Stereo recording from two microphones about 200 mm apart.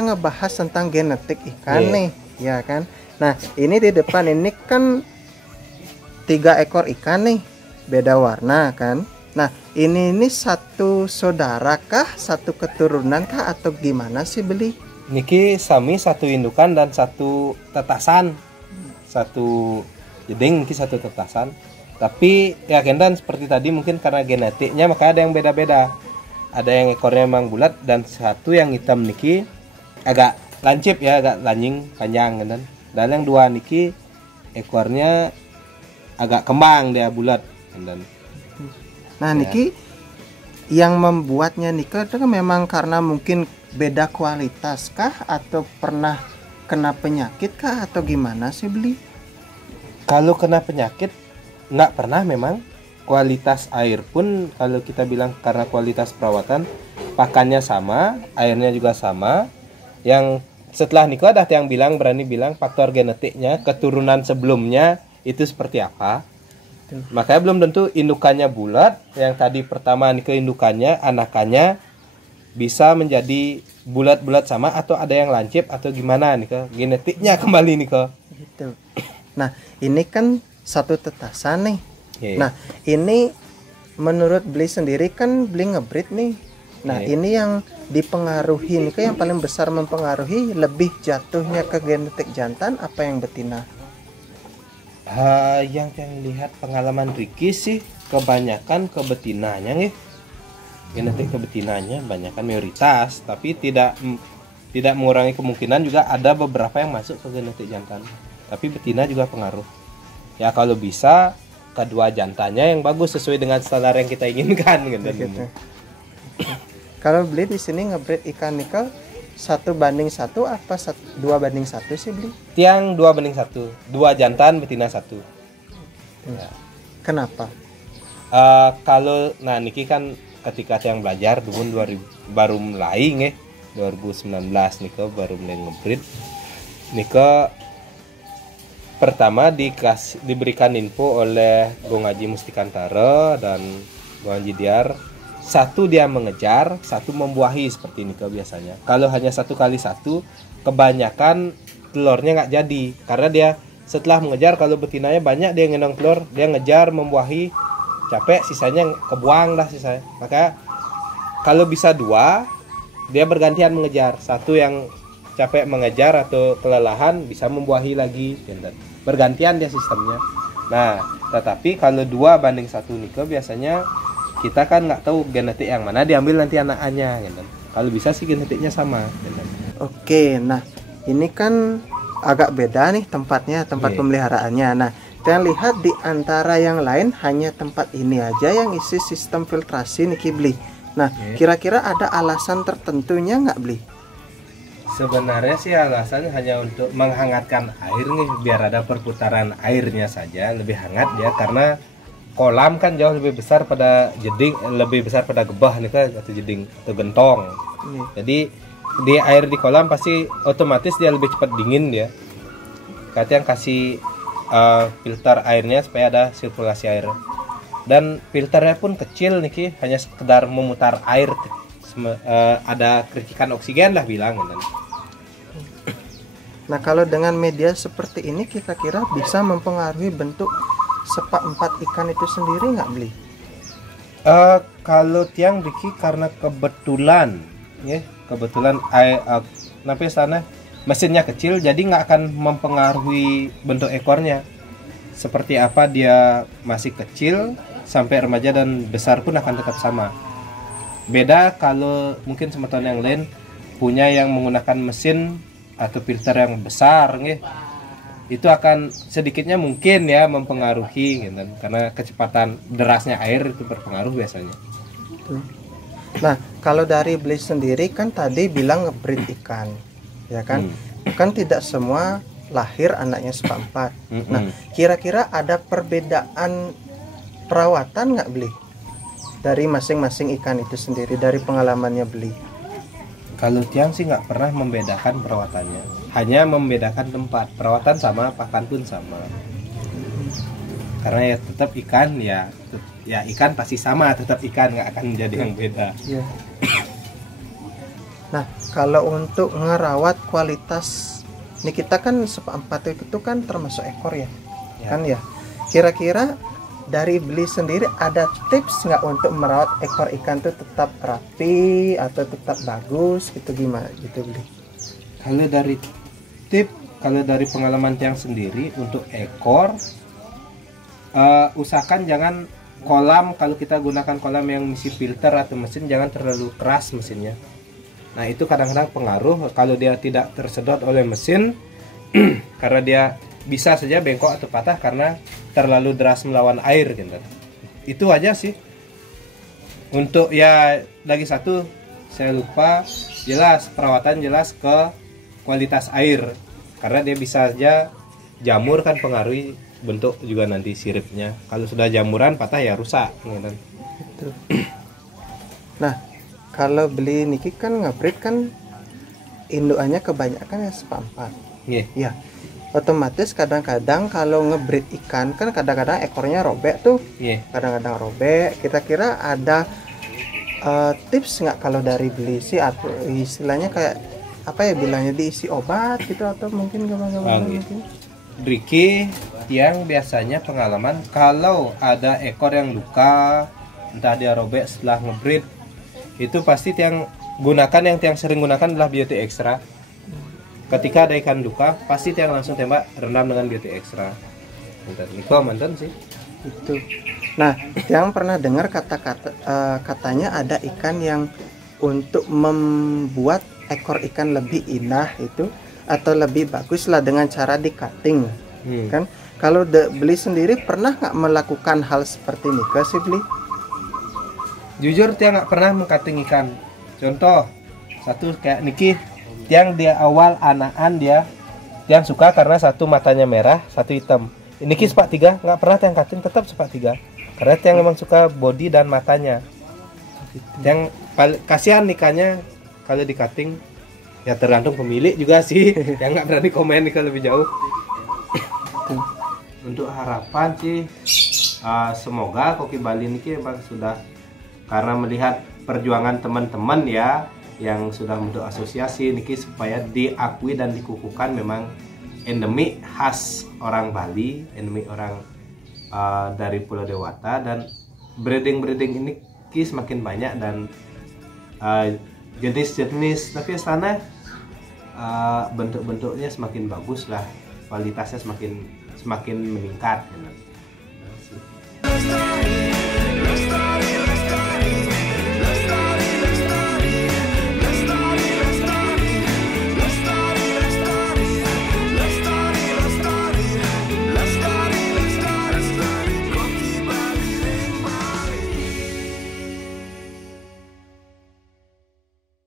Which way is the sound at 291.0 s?
40° left (ahead or behind).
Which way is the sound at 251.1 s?
35° left (ahead or behind).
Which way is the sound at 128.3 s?
35° right (ahead or behind).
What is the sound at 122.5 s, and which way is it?
Speech, 30° right (ahead or behind).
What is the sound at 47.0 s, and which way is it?
Speech, centre (ahead or behind).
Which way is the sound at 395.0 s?
45° left (ahead or behind).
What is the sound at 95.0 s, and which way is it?
Speech, 45° right (ahead or behind).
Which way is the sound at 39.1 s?
Centre (ahead or behind).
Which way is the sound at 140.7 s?
35° right (ahead or behind).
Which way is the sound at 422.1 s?
30° left (ahead or behind).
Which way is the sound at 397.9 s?
5° right (ahead or behind).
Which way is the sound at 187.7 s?
5° right (ahead or behind).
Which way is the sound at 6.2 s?
Centre (ahead or behind).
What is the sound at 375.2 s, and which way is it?
Speech, 5° left (ahead or behind).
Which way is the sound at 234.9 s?
40° left (ahead or behind).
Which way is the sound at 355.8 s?
5° right (ahead or behind).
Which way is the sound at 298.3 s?
Centre (ahead or behind).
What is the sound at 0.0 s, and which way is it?
Speech, 5° left (ahead or behind).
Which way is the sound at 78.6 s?
Centre (ahead or behind).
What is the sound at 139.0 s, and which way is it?
Speech, 35° right (ahead or behind).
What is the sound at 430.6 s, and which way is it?
Speech, 45° left (ahead or behind).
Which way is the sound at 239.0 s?
30° left (ahead or behind).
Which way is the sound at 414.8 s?
50° left (ahead or behind).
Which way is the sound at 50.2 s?
25° right (ahead or behind).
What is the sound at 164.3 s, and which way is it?
Speech, 40° right (ahead or behind).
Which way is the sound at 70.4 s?
30° right (ahead or behind).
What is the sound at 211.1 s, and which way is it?
Fowl, 30° left (ahead or behind).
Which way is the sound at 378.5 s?
45° left (ahead or behind).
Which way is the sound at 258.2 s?
45° left (ahead or behind).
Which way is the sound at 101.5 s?
30° right (ahead or behind).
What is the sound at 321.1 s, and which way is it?
Speech, 40° left (ahead or behind).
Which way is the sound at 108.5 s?
30° right (ahead or behind).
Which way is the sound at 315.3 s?
45° left (ahead or behind).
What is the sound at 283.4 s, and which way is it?
Speech, 45° left (ahead or behind).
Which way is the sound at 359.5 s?
5° right (ahead or behind).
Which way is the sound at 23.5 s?
30° right (ahead or behind).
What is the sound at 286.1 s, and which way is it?
Speech, 35° left (ahead or behind).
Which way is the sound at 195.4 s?
50° left (ahead or behind).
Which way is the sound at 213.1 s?
30° left (ahead or behind).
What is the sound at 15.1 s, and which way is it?
Speech, 35° right (ahead or behind).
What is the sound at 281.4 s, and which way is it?
Speech, centre (ahead or behind).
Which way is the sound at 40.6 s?
Centre (ahead or behind).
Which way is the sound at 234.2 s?
40° left (ahead or behind).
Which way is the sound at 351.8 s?
40° left (ahead or behind).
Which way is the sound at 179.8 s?
5° right (ahead or behind).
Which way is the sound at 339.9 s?
45° left (ahead or behind).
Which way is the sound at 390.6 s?
40° left (ahead or behind).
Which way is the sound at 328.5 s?
50° left (ahead or behind).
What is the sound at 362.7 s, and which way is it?
Speech, 5° right (ahead or behind).